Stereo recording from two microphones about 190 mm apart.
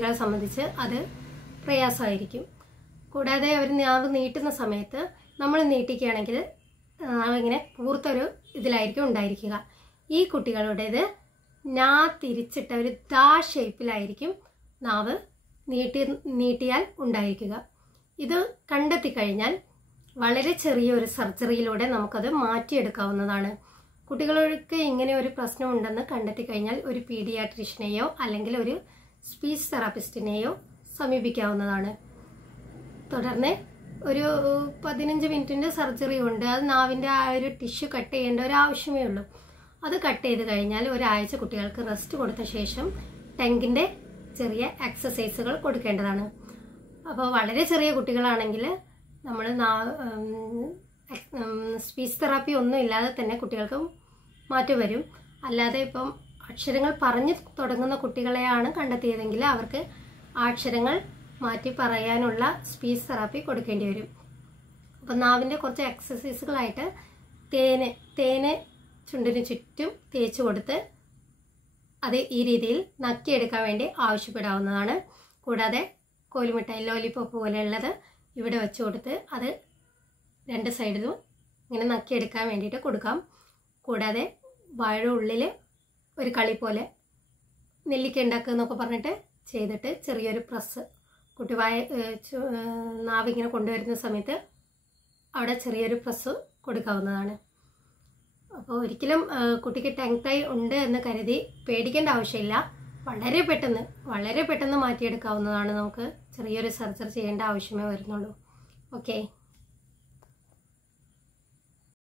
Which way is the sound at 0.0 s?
5° right (ahead or behind).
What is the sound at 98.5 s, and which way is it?
Speech, 5° right (ahead or behind).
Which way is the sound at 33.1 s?
5° right (ahead or behind).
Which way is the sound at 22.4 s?
5° right (ahead or behind).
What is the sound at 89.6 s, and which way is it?
Speech, 5° right (ahead or behind).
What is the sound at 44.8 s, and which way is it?
Speech, 5° right (ahead or behind).